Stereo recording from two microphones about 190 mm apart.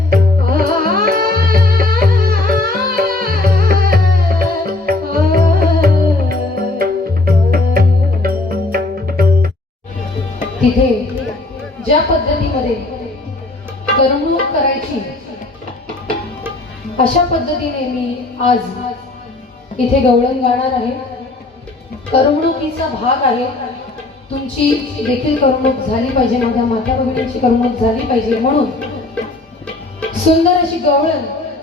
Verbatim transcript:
तिथे ज्या पद्धतीमध्ये करमणूक करायची अशा पद्धतीने मी आज इथे गवळण गाणार आहे। करमणुकीचा भाग आहे, तुमची देखील करमणूक झाली पाहिजे, माझ्या माता भगिनींची करमणूक झाली पाहिजे, म्हणून सुंदर अशी गवळण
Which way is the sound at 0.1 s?
50° right (ahead or behind).